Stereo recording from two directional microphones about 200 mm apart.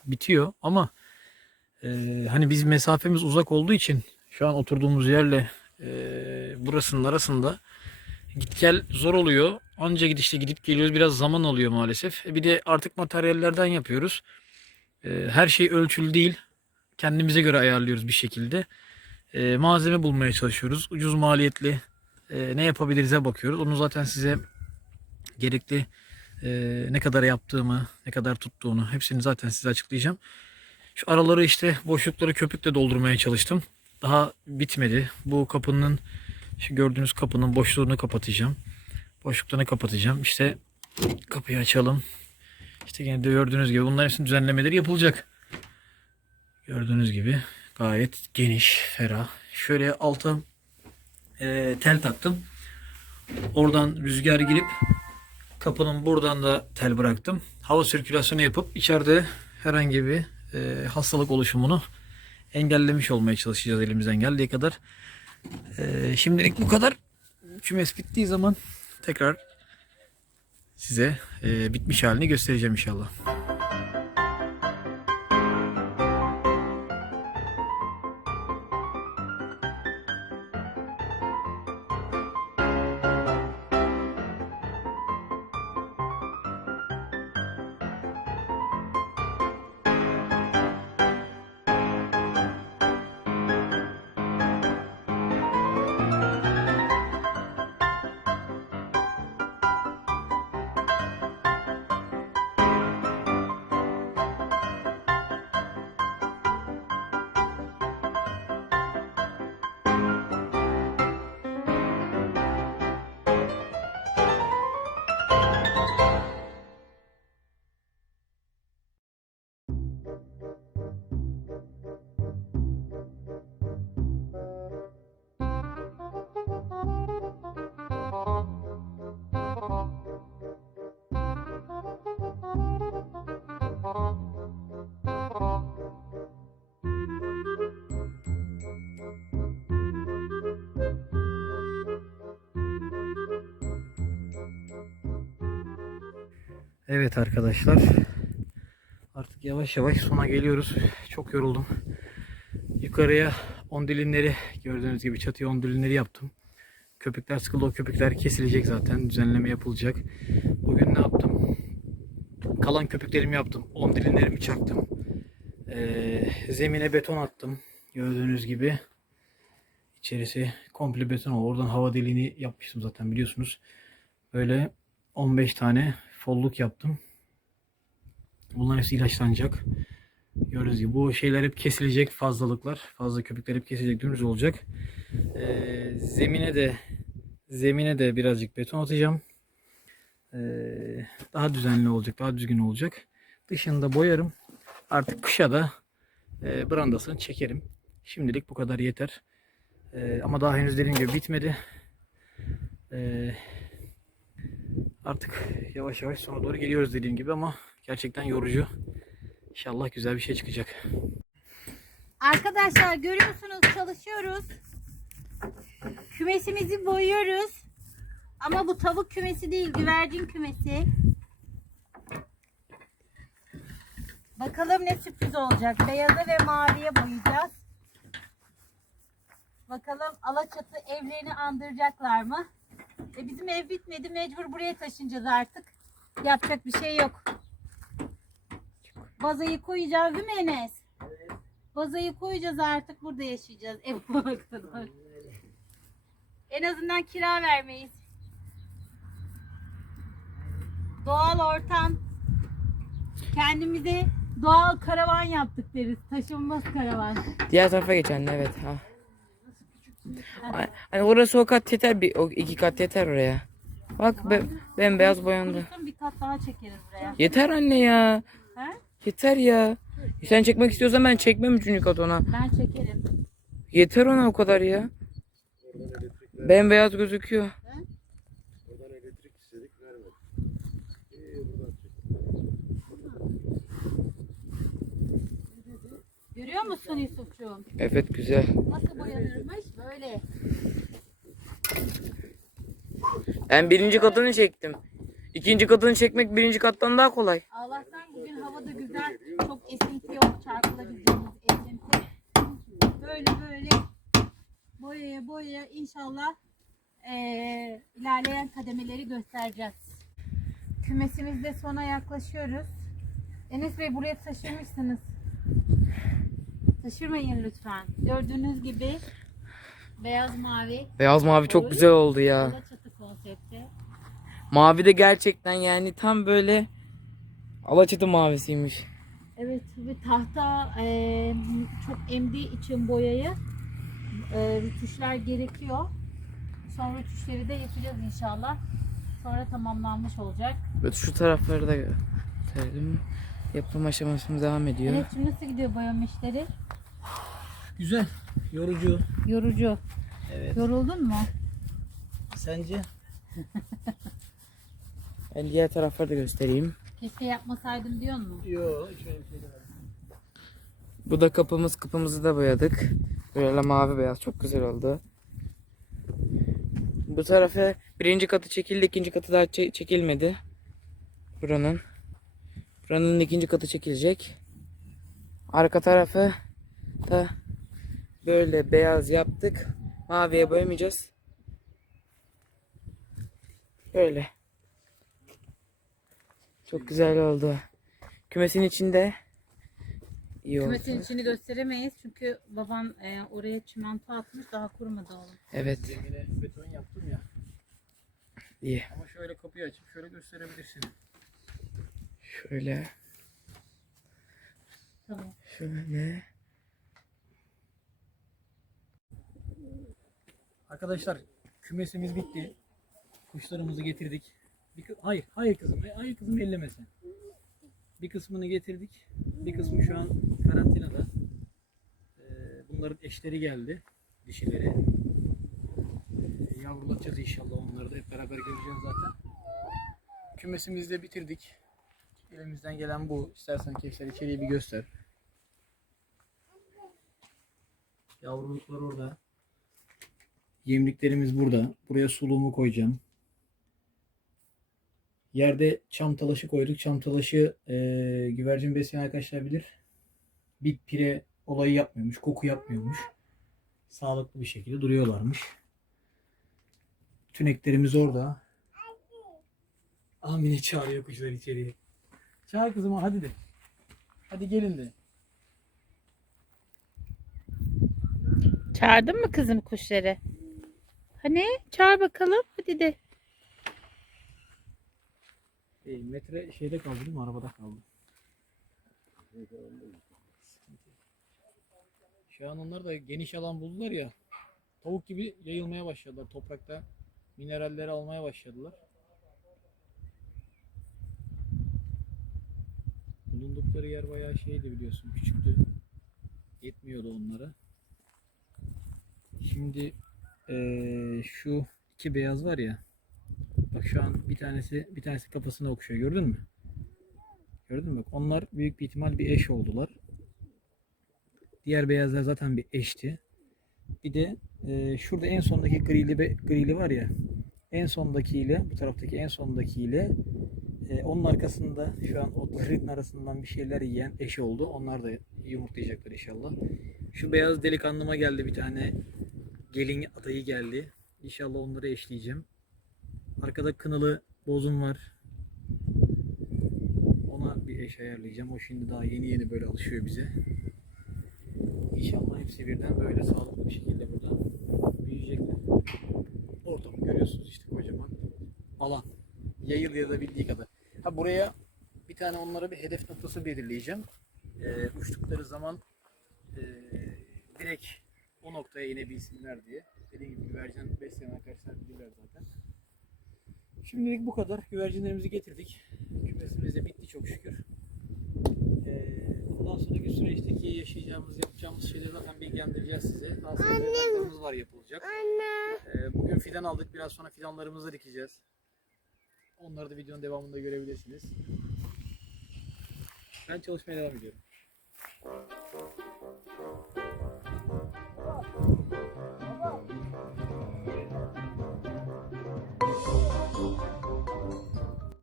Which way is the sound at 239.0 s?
30° right (ahead or behind).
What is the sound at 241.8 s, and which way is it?
Speech, 5° right (ahead or behind).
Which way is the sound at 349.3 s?
10° left (ahead or behind).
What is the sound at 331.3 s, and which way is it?
Speech, 15° left (ahead or behind).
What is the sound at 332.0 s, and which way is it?
Female singing, 35° left (ahead or behind).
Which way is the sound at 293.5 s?
10° left (ahead or behind).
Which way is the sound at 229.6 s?
5° left (ahead or behind).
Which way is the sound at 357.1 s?
15° right (ahead or behind).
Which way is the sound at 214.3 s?
Centre (ahead or behind).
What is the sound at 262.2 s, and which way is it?
Speech, 10° left (ahead or behind).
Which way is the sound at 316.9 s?
10° left (ahead or behind).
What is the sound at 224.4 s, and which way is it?
Speech, 5° left (ahead or behind).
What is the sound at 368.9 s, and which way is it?
Speech, 30° left (ahead or behind).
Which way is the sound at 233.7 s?
5° left (ahead or behind).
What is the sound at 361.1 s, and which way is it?
Speech, 30° left (ahead or behind).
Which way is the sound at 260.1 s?
10° left (ahead or behind).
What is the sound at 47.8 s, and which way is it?
Speech, 10° left (ahead or behind).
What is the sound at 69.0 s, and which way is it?
Speech, 5° left (ahead or behind).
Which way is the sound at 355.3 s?
15° left (ahead or behind).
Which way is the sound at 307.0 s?
10° right (ahead or behind).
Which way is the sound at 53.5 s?
5° left (ahead or behind).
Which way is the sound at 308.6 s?
Centre (ahead or behind).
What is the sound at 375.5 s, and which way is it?
Speech, 20° left (ahead or behind).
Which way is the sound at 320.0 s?
40° left (ahead or behind).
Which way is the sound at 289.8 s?
10° left (ahead or behind).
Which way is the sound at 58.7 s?
20° left (ahead or behind).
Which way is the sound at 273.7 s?
10° left (ahead or behind).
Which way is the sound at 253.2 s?
Centre (ahead or behind).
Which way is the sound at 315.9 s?
5° left (ahead or behind).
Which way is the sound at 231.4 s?
Centre (ahead or behind).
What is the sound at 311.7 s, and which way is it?
Speech, 15° left (ahead or behind).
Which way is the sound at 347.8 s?
Centre (ahead or behind).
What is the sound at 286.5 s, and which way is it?
Speech, 10° left (ahead or behind).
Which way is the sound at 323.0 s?
35° left (ahead or behind).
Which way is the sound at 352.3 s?
Centre (ahead or behind).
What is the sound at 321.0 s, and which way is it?
Speech, centre (ahead or behind).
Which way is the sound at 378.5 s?
15° left (ahead or behind).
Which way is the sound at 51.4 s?
5° left (ahead or behind).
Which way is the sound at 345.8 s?
30° right (ahead or behind).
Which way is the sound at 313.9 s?
10° left (ahead or behind).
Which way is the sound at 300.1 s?
30° right (ahead or behind).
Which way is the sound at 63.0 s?
5° left (ahead or behind).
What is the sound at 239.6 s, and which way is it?
Speech, 5° right (ahead or behind).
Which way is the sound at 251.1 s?
Centre (ahead or behind).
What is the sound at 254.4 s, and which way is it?
Speech, 5° left (ahead or behind).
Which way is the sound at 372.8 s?
30° left (ahead or behind).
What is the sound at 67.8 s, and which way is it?
Speech, 20° left (ahead or behind).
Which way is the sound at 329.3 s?
30° left (ahead or behind).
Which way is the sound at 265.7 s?
5° right (ahead or behind).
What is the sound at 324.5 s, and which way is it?
Speech, centre (ahead or behind).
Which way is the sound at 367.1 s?
20° left (ahead or behind).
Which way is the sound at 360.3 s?
25° left (ahead or behind).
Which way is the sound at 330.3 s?
40° left (ahead or behind).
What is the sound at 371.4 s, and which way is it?
Speech, 5° left (ahead or behind).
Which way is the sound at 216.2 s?
5° right (ahead or behind).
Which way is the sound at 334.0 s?
10° left (ahead or behind).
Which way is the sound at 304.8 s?
10° right (ahead or behind).